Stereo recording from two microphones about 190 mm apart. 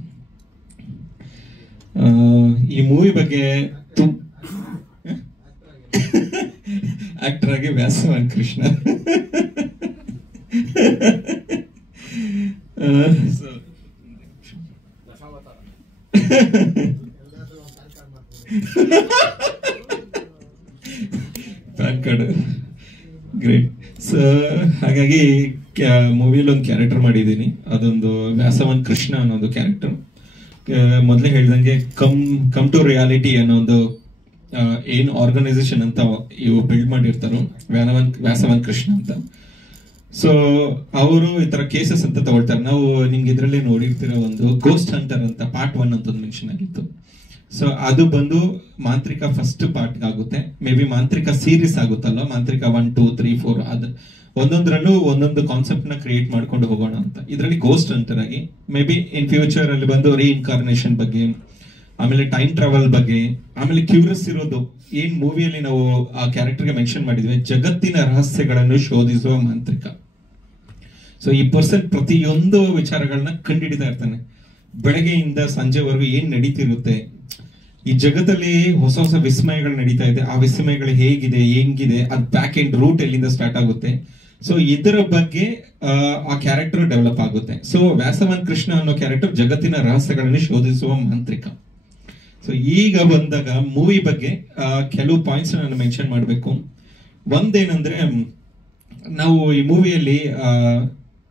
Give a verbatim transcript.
ಈ ಮೂವಿ ಬಗ್ಗೆ ಆಕ್ಟರ್ ಆಗಿ ವ್ಯಾಸವಾನ್ Krishna. PAN card great. So ಹಾಗಾಗಿ ಮೂವಿಯಲ್ಲಿ ಒಂದು ಕ್ಯಾರೆಕ್ಟರ್ ಮಾಡಿದ್ದೀನಿ, ಅದೊಂದು ವ್ಯಾಸವಾನ್ ಕೃಷ್ಣ ಅನ್ನೋದು ಕ್ಯಾರೆಕ್ಟರ್. ಮೊದಲೇ ಹೇಳ್ದಂಗೆ ಕಮ್ ಕಮ್ ಟು ರಿಯಾಲಿಟಿ ಅನ್ನೋ ಒಂದು ಏನ್ ಆರ್ಗನೈಸೇಷನ್ ಅಂತ ಇವು ಬಿಲ್ಡ್ ಮಾಡಿರ್ತಾರೋ ವ್ಯಾಸವಾನ್ ವ್ಯಾಸವಾನ್ ಕೃಷ್ಣ ಅಂತ. ಸೊ ಅವರು ಈ ತರ ಕೇಸಸ್ ಅಂತ ತಗೊಳ್ತಾರೆ. ನಾವು ನಿಮ್ಗೆ ಇದ್ರಲ್ಲೇ ನೋಡಿರ್ತೀರ ಒಂದು ಗೋಸ್ಟ್ ಹಂಟರ್ ಅಂತ ಪಾರ್ಟ್ ಒನ್ ಅಂತ ಒಂದು ಮೆನ್ಷನ್ ಆಗಿತ್ತು. ಸೊ ಅದು ಬಂದು ಮಾಂತ್ರಿಕ ಫಸ್ಟ್ ಪಾರ್ಟ್ ಆಗುತ್ತೆ, ಮೇ ಬಿ ಮಾಂತ್ರಿಕ ಸೀರೀಸ್ ಆಗುತ್ತಲ್ಲ, ಮಾಂತ್ರಿಕ ಒನ್ ಟೂ ತ್ರೀ ಫೋರ್ ಅದು ಒಂದೊಂದ್ರಲ್ಲೂ ಒಂದೊಂದು ಕಾನ್ಸೆಪ್ಟ್ ನ ಕ್ರಿಯೇಟ್ ಮಾಡ್ಕೊಂಡು ಹೋಗೋಣ ಅಂತ. ಇದರಲ್ಲಿ ಗೋಸ್ಟ್ ಹಂಟರ್ ಆಗಿ ಮೇ ಬಿ ಇನ್ ಫ್ಯೂಚರ್ ಅಲ್ಲಿ ಬಂದು ರೀಇನ್ಕಾರ್ನೇಷನ್ ಬಗ್ಗೆ, ಆಮೇಲೆ ಟೈಮ್ ಟ್ರಾವೆಲ್ ಬಗ್ಗೆ, ಆಮೇಲೆ ಕ್ಯೂರಿಯಸ್ ಇರೋದು ಏನ್ ಮೂವಿಯಲ್ಲಿ ನಾವು ಆ ಕ್ಯಾರೆಕ್ಟರ್ಗೆ ಮೆನ್ಷನ್ ಮಾಡಿದ್ವಿ, ಜಗತ್ತಿನ ರಹಸ್ಯಗಳನ್ನು ಶೋಧಿಸುವ ಮಾಂತ್ರಿಕ. ಸೊ ಈ ಪರ್ಸನ್ ಪ್ರತಿಯೊಂದು ವಿಚಾರಗಳನ್ನ ಕಂಡುಹಿಡಿತಾ ಇರ್ತಾನೆ. ಬೆಳಗ್ಗೆಯಿಂದ ಸಂಜೆವರೆಗೂ ಏನ್ ನಡೀತಿರುತ್ತೆ, ಈ ಜಗತ್ತಲ್ಲಿ ಹೊಸ ಹೊಸ ವಿಸ್ಮಯಗಳು ನಡೀತಾ ಇದೆ, ಆ ವಿಸ್ಮಯಗಳು ಹೇಗಿದೆ ಹೆಂಗಿದೆ, ಅದ್ ಬ್ಯಾಕ್ ಎಂಡ್ ರೂಟ್ ಎಲ್ಲಿಂದ ಸ್ಟಾರ್ಟ್ ಆಗುತ್ತೆ. ಸೊ ಇದರ ಬಗ್ಗೆ ಆ ಕ್ಯಾರೆಕ್ಟರ್ ಡೆವಲಪ್ ಆಗುತ್ತೆ. ಸೊ ವ್ಯಾಸವಾನ್ ಕೃಷ್ಣ ಅನ್ನೋ ಕ್ಯಾರೆಕ್ಟರ್ ಜಗತ್ತಿನ ರಹಸ್ಯಗಳನ್ನು ಶೋಧಿಸುವ ಮಾಂತ್ರಿಕ. ಸೊ ಈಗ ಬಂದಾಗ ಮೂವಿ ಬಗ್ಗೆ ಕೆಲವು ಪಾಯಿಂಟ್ಸ್ ನಾನು ಮೆನ್ಷನ್ ಮಾಡಬೇಕು. ಒಂದೇನಂದ್ರೆ, ನಾವು ಈ ಮೂವಿಯಲ್ಲಿ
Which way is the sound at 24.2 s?
40° right (ahead or behind).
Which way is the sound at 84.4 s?
35° right (ahead or behind).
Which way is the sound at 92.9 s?
35° right (ahead or behind).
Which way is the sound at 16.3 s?
40° right (ahead or behind).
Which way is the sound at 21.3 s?
35° right (ahead or behind).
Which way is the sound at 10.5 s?
35° right (ahead or behind).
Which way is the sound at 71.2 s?
35° right (ahead or behind).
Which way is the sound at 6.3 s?
35° right (ahead or behind).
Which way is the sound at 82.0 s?
35° right (ahead or behind).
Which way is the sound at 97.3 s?
35° right (ahead or behind).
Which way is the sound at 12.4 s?
35° right (ahead or behind).